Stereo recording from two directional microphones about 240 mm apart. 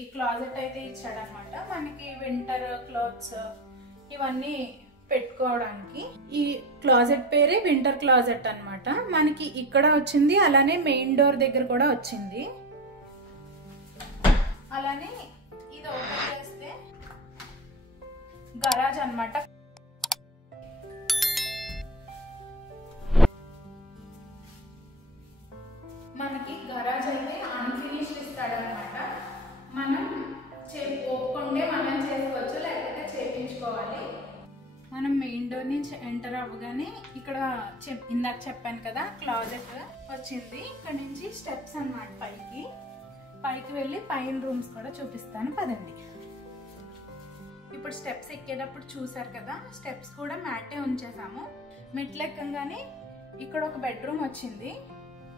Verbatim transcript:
ఈ క్లాజెట్ అయితే ఇచ్చాడనమాట మనకి వింటర్ క్లాత్స్ ఇవన్నీ పెట్టుకోవడానికి. ఈ క్లాజెట్ పేరే వింటర్ క్లాజెట్ అన్నమాట. మనకి ఇక్కడ వచ్చింది, అలానే మెయిన్ డోర్ దగ్గర కూడా వచ్చింది. అలానే ఇది ఓపెన్ చేస్తే గరాజ్ అన్నమాట. మనకి గరాజ్ అయితే అన్ఫినిష్డ్ ఇస్తాడనమాట. మనం ఒప్పుకుంటే మనం చేసుకోవచ్చు, లేకపోతే చేయించుకోవాలి. మనం మెయిన్ డోర్ నుంచి ఎంటర్ అవ్వగానే ఇక్కడ ఇందాక చెప్పాను కదా క్లాజెట్ వచ్చింది. ఇక్కడ నుంచి స్టెప్స్ అన్నమాట పైకి పైకి వెళ్ళి పైన రూమ్స్ కూడా చూపిస్తాను పదండి. ఇప్పుడు స్టెప్స్ ఎక్కేటప్పుడు చూసారు కదా, స్టెప్స్ కూడా మ్యాటే ఉంచేసాము. మెట్లు ఎక్కగానే ఇక్కడ ఒక బెడ్రూమ్ వచ్చింది.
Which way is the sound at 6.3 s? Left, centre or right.
Right.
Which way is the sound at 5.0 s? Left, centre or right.
Right.